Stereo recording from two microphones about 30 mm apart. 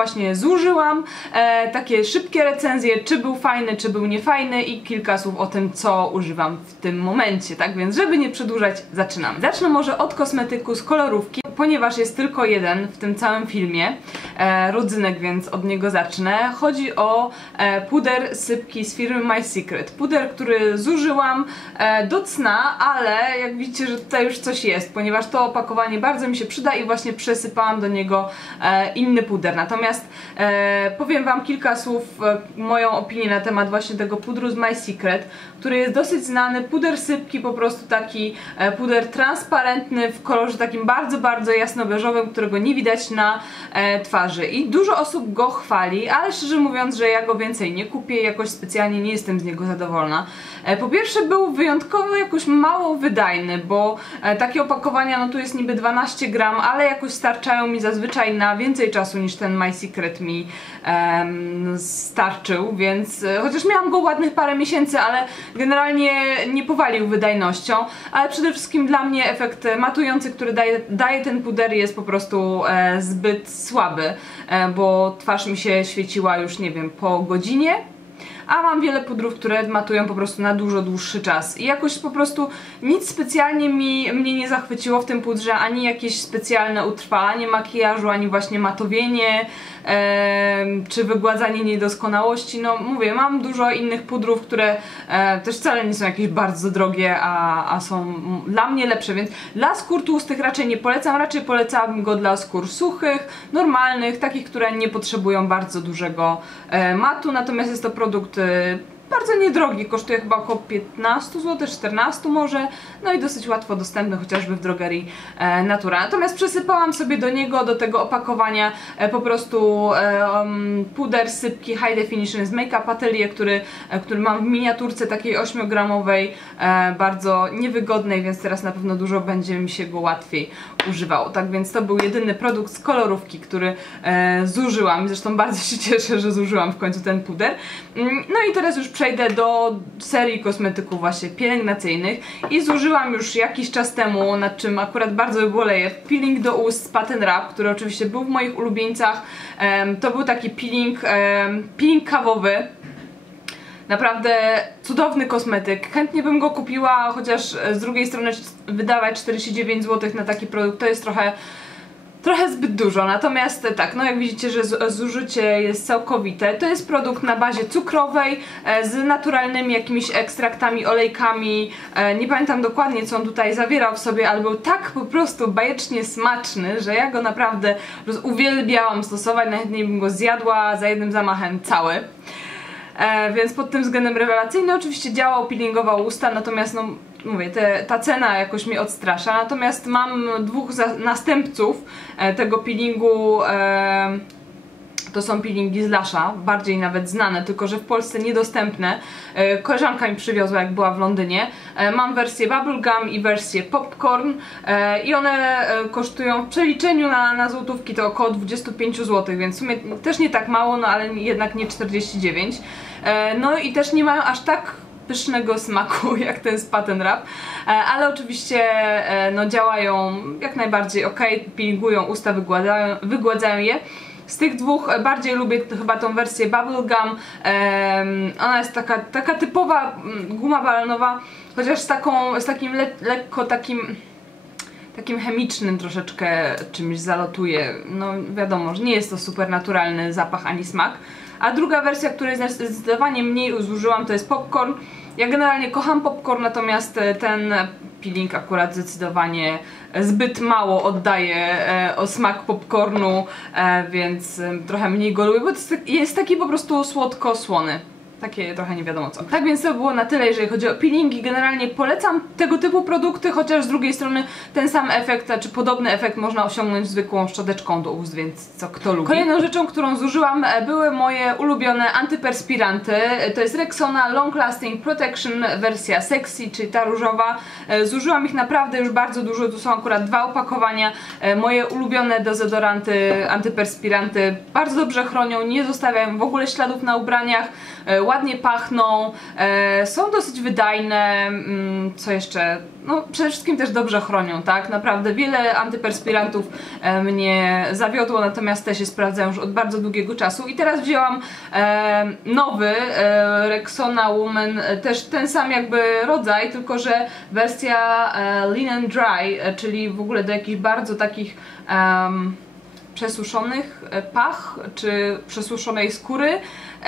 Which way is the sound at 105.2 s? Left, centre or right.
Centre.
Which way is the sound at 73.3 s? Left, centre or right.
Centre.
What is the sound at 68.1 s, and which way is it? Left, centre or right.
A woman's voice, centre.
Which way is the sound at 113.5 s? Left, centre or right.
Centre.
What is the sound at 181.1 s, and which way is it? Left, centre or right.
A woman's voice, centre.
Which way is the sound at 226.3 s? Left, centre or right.
Centre.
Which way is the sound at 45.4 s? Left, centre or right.
Centre.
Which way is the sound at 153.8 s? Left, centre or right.
Centre.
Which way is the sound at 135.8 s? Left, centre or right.
Centre.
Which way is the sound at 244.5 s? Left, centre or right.
Centre.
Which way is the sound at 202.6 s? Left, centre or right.
Centre.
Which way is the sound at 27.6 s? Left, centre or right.
Centre.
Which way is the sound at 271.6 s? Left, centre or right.
Centre.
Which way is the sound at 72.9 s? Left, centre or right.
Centre.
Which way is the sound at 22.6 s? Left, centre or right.
Centre.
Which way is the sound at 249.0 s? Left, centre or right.
Centre.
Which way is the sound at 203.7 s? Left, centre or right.
Centre.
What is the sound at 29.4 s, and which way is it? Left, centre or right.
A woman's voice, centre.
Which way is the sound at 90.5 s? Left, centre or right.
Centre.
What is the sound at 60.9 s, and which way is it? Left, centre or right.
Speech, centre.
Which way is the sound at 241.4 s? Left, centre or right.
Centre.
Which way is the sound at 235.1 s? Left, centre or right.
Centre.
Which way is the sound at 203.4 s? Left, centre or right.
Centre.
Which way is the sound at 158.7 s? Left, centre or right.
Centre.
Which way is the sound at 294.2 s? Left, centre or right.
Centre.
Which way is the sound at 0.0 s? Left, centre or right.
Centre.